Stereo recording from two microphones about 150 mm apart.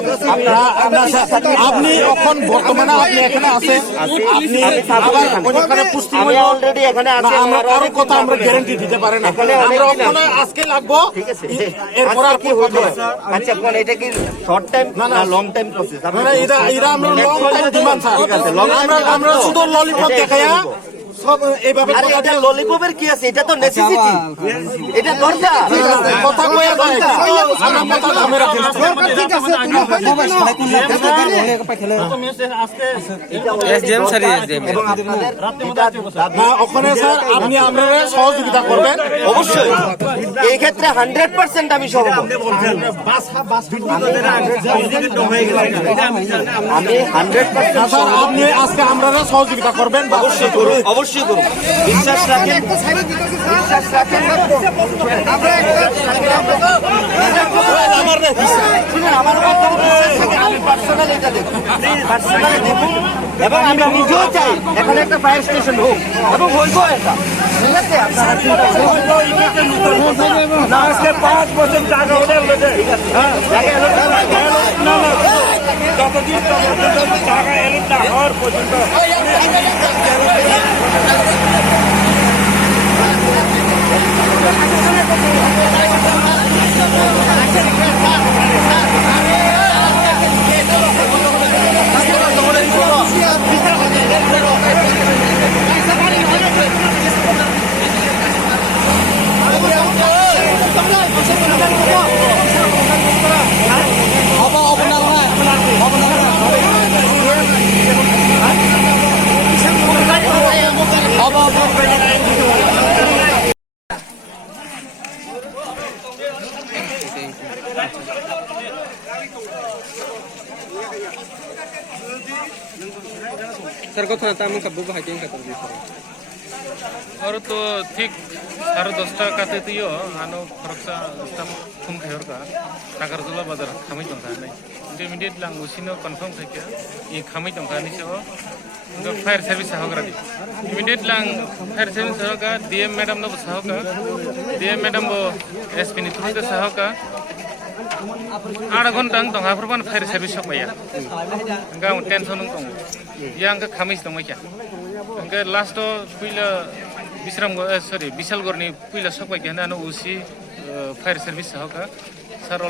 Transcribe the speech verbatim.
আপনি এখন বর্তমানে আপনি এখানে আছেন, আপনি অলরেডি এখানে আছেন, আমরা কারো কথা আমরা গ্যারান্টি দিতে পারি না। আমরা ওখানে আজকে লাগবো, এরপর আর কি হবে? আচ্ছা কোন এটা কি শর্ট টাইম না লং টাইম প্রসেস? আমরা এটা এটা আমরা লং টাইম ডিমান্ড স্যার। ঠিক আছে, আমরা আমরা শুধু ললিপপ দেখায়া সব এইভাবে এটা ললিপপের কি আছে? এটা তো নেসেসিটি, এটা দরকার। কথা কইয়া যায় আমরা মাথা ঘামে রাখি না। ঠিক আছে, আজকে এসডিএম স্যার এসডিএম এবং আপনাদের না ওখানে স্যার আপনি আমাদের সহযোগিতা করবেন অবশ্যই। এই ক্ষেত্রে হান্ড্রেড পার্সেন্ট আমি সহমত। আমি হান্ড্রেড পার্সেন্ট স্যার আপনি আজকে আমাদের সহযোগিতা করবেন অবশ্যই করুন, অবশ্যই করুন। বিশ্বাস রাখেন, বিশ্বাস রাখেন। আমরা একটা আমার শুনুন, আমার আমি পার্সোনালি এটা দেখুন, পার্সোনালি দেখুন এবং আমি নিজেও চাই এখানে একটা ফায়ার স্টেশন হোক এবং হইব এটা। ঠিক আছে, আপনারা পাঁচ বছর টাকা হলে ঠিক আছে না না যতদিন টাকা এলো না হওয়ার পর্যন্ত স্যার কথা না আমি কাব্য হাইকিং কথা দিছি और तो ठीक साढ़े दस टा काते दियो आनो फरकसा स्टाफ फुं खायर का टाकार जुला बाजार खामै दं था नै इमिडिएट लां उसिनो कन्फर्म खायके इ खामै दं खानि सो फायर सर्विस सहगरा दि इमिडिएट लां fire service सहगा DM madam no सहगा DM madam बो एसपी नि थ्रू दे सहगा आधा घंटा दं हाफरबान फायर सर्विस सकबाया गाव टेंशन दं yang ke Kamis dong macam, ke last to pila Bisram sorry Bisalgor ni pila sok macam na anu usi fire service sahaka.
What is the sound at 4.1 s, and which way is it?
A man's voice, 50° right (ahead or behind).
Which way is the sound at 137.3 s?
10° right (ahead or behind).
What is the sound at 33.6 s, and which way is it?
Speech, 5° left (ahead or behind).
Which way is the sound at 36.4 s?
45° right (ahead or behind).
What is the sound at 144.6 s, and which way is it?
Speech, 15° right (ahead or behind).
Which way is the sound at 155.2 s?
15° right (ahead or behind).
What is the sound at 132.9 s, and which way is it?
Speech, 10° right (ahead or behind).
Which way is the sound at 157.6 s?
20° right (ahead or behind).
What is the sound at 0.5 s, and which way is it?
A man's voice, 35° right (ahead or behind).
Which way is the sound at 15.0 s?
35° right (ahead or behind).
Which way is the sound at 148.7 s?
10° right (ahead or behind).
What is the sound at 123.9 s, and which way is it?
Speech, 90° right.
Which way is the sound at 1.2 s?
50° right (ahead or behind).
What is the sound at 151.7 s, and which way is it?
Speech, 15° right (ahead or behind).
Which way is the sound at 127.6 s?
5° right (ahead or behind).